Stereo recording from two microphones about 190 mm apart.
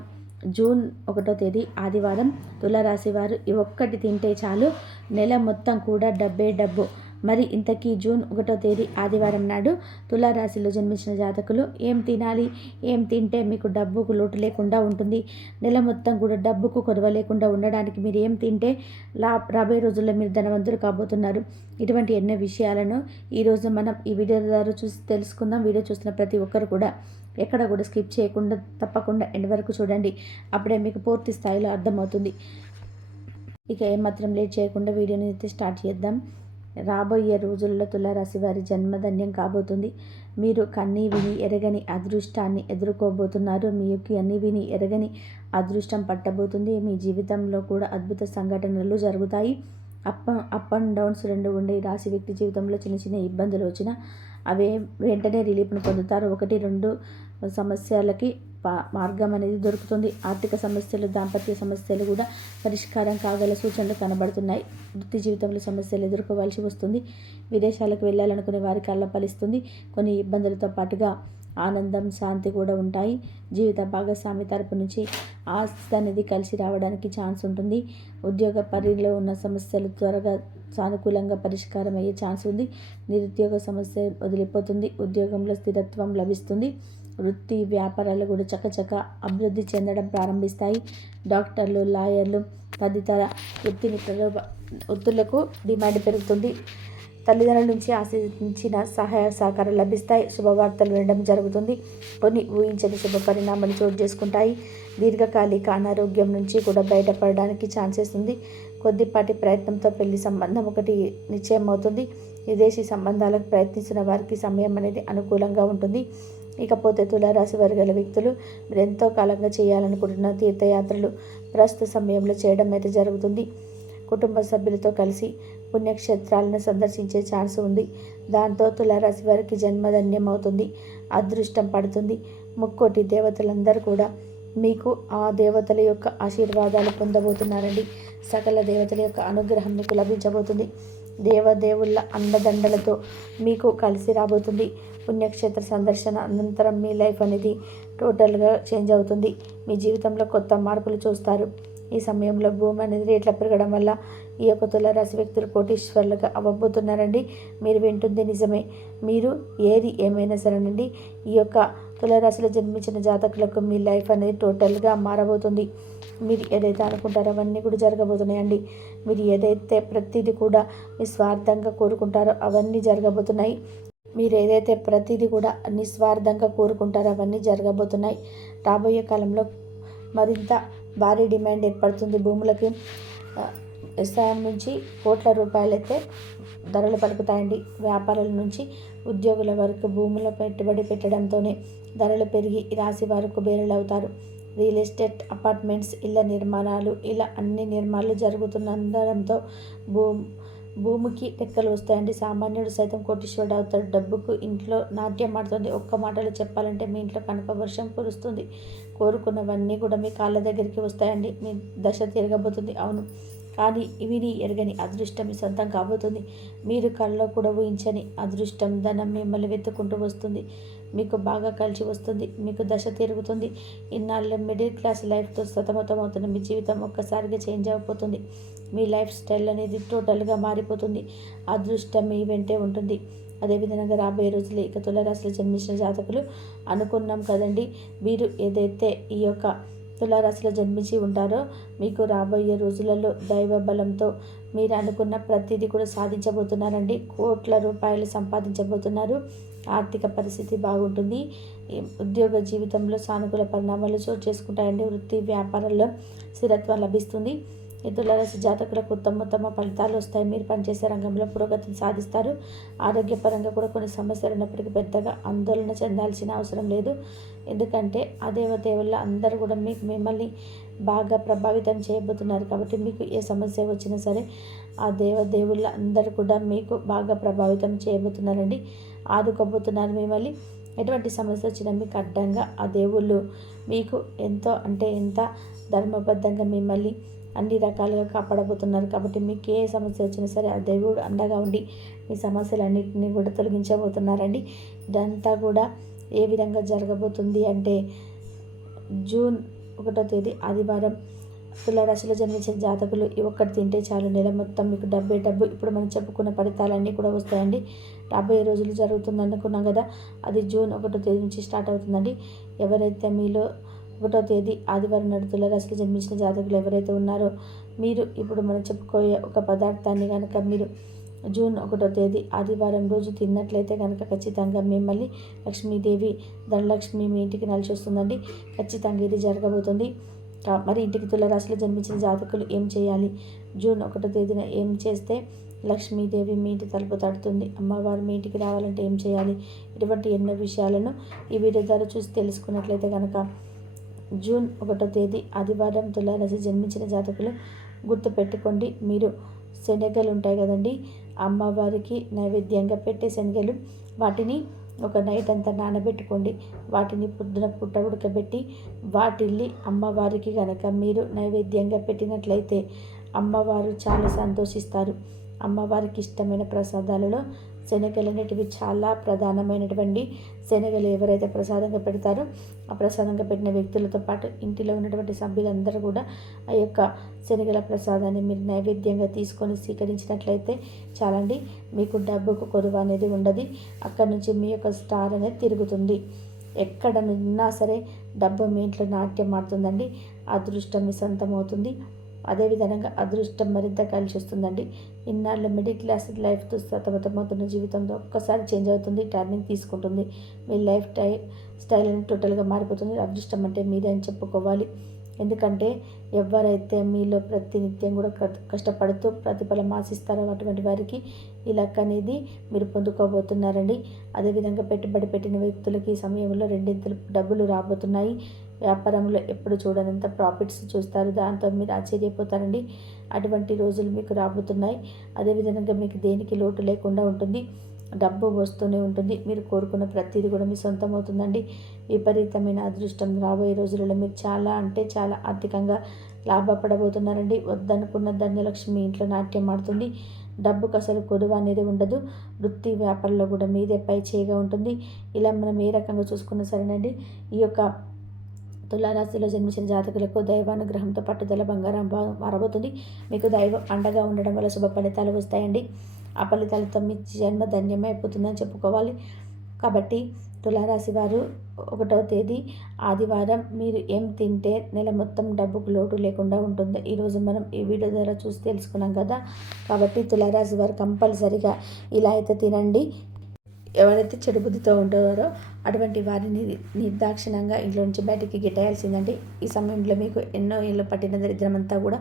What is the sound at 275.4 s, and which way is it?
Speech, 30° right (ahead or behind).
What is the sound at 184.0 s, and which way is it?
A woman's voice, 40° right (ahead or behind).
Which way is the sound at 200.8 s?
30° right (ahead or behind).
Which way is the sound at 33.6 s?
30° right (ahead or behind).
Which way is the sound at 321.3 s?
30° right (ahead or behind).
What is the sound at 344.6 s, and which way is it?
A woman's voice, 30° right (ahead or behind).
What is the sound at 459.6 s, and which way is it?
A woman's voice, 30° right (ahead or behind).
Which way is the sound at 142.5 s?
5° right (ahead or behind).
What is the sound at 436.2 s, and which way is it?
A woman's voice, 30° right (ahead or behind).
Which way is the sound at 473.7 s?
40° right (ahead or behind).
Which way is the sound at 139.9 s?
20° right (ahead or behind).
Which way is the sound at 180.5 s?
35° right (ahead or behind).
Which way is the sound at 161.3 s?
10° right (ahead or behind).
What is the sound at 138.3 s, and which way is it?
A woman's voice, 40° right (ahead or behind).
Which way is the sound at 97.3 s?
10° right (ahead or behind).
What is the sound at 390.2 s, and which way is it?
A woman's voice, 30° right (ahead or behind).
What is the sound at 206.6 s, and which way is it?
A woman's voice, 30° right (ahead or behind).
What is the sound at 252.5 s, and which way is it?
Speech, 30° right (ahead or behind).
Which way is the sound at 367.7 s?
30° right (ahead or behind).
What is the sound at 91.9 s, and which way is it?
Speech, 30° right (ahead or behind).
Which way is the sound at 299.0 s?
30° right (ahead or behind).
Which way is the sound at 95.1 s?
30° right (ahead or behind).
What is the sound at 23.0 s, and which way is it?
A woman's voice, 30° right (ahead or behind).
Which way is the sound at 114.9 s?
15° right (ahead or behind).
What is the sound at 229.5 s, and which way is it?
A woman's voice, 30° right (ahead or behind).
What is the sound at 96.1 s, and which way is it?
A woman's voice, 15° right (ahead or behind).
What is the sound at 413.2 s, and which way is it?
Speech, 30° right (ahead or behind).